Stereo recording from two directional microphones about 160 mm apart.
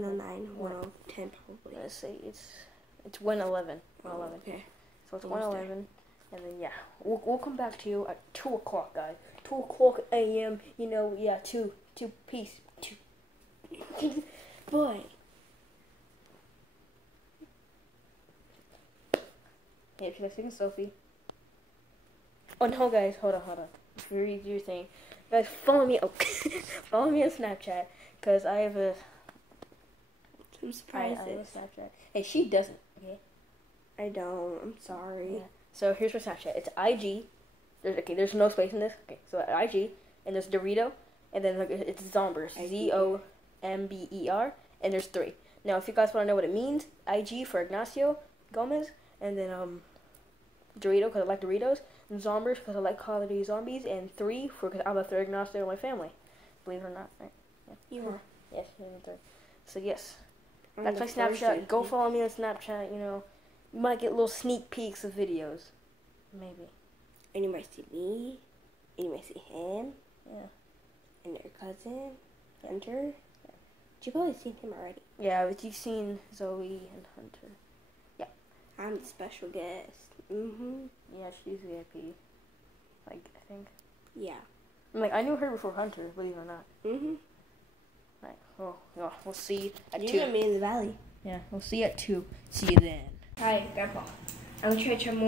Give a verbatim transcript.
No, nine, one, oh, ten probably. Let's see, it's it's one eleven. one eleven. Oh, okay. So it's one eleven, and then yeah, we'll we'll come back to you at two o'clock, guys. Two o'clock a m. You know, yeah, two two peace. Two. Boy. Yeah, can I take a selfie? Oh no, guys, hold on, hold on. Before you do your thing, guys, follow me. Oh, follow me on Snapchat, cause I have a. I'm surprised. I, I have Snapchat. Hey, she doesn't. Okay. I don't. I'm sorry. Yeah. So here's my Snapchat. It's I G. There's okay. There's no space in this. Okay. So I G, and there's Dorito, and then like, it's Zombers. Z O M B E R, and there's three. Now, if you guys want to know what it means, I G for Ignacio Gomez, and then um, Dorito because I like Doritos, and Zombers because I like Call of Duty Zombies, and three for because I'm the third Ignacio in my family. Believe it or not, right? Yeah. You are. Yes, you're the third. So yes. That's my Snapchat. Go follow me on Snapchat, you know. You might get little sneak peeks of videos. Maybe. And you might see me. And you might see him. Yeah. And their cousin, Hunter. Yeah. You've probably seen him already. Yeah, but you've seen Zoe and Hunter. Yeah. I'm the special guest. Mm-hmm. Yeah, she's V I P. Like, I think. Yeah. I'm like, I knew her before Hunter, believe it or not. Mm-hmm. Right. Well, well, we'll see at two. You're gonna be in the valley. Yeah, we'll see you at two. See you then. Hi, Grandpa. I'm gonna try to try more.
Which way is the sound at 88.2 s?
5° left (ahead or behind).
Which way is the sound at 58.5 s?
30° left (ahead or behind).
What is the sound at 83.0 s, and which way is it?
Speech, 10° left (ahead or behind).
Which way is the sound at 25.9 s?
5° right (ahead or behind).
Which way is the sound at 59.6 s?
Centre (ahead or behind).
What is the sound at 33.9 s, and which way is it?
Speech, 5° left (ahead or behind).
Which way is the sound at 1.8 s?
Centre (ahead or behind).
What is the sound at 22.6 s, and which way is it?
Speech, centre (ahead or behind).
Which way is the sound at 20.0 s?
50° left (ahead or behind).